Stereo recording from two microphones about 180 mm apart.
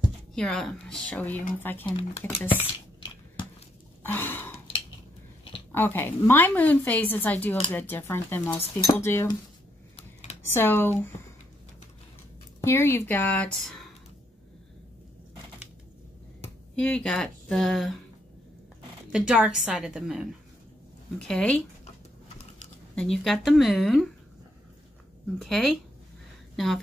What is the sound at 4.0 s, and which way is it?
Sigh, 10° left (ahead or behind).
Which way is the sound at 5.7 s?
10° left (ahead or behind).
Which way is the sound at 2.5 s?
30° left (ahead or behind).